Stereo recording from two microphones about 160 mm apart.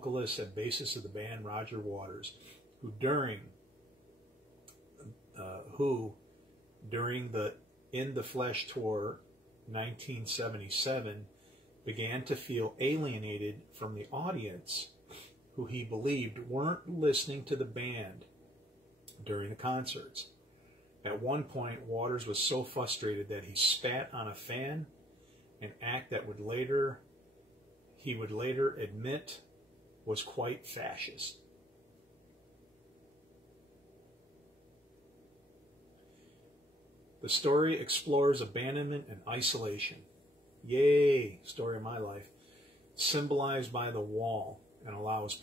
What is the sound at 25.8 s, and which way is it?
Speech, 35° right (ahead or behind).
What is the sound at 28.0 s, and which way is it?
Speech, 35° right (ahead or behind).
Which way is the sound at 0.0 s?
35° right (ahead or behind).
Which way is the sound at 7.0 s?
35° right (ahead or behind).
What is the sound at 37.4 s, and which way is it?
Speech, 35° right (ahead or behind).